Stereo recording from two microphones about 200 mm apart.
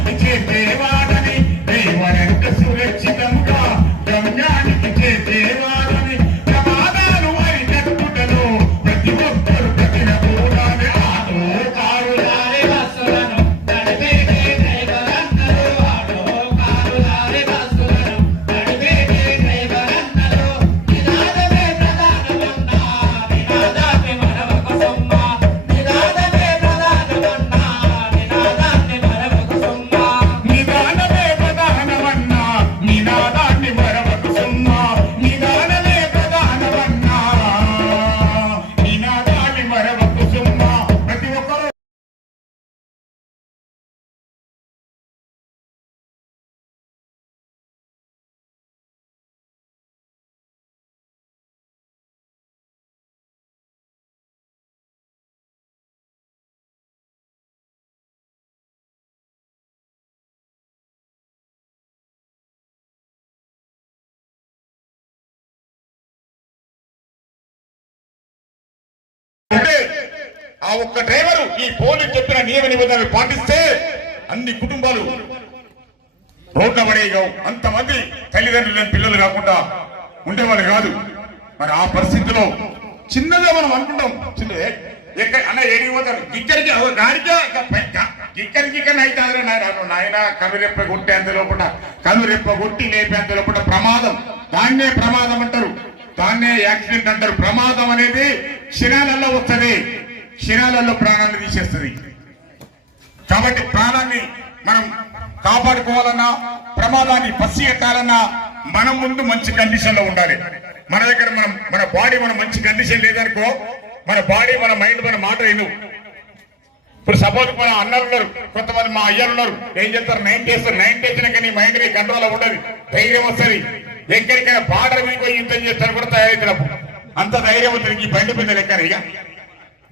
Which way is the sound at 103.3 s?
45° right (ahead or behind).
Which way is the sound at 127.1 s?
35° right (ahead or behind).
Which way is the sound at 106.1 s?
55° right (ahead or behind).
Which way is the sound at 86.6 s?
50° right (ahead or behind).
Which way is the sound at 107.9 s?
65° right (ahead or behind).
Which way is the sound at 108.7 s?
50° right (ahead or behind).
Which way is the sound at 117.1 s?
55° right (ahead or behind).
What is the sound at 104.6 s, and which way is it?
Honk, 45° right (ahead or behind).